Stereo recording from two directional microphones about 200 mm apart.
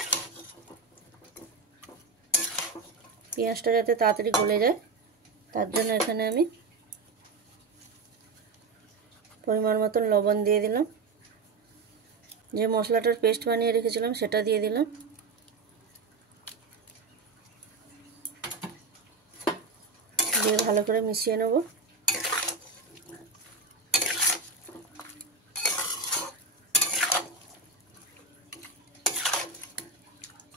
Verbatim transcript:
পেঁয়াজটা যাতে তাড়াতাড়ি গলে যায় তার জন্য এখানে আমি পরিমাণ মতন লবণ দিয়ে দিলাম, যে মশলাটার পেস্ট বানিয়ে রেখেছিলাম সেটা দিয়ে দিলাম, দিয়ে ভালো করে মিশিয়ে নেব।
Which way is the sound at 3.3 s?
45° right (ahead or behind).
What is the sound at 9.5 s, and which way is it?
Speech, 50° right (ahead or behind).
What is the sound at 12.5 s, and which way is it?
Speech, 50° right (ahead or behind).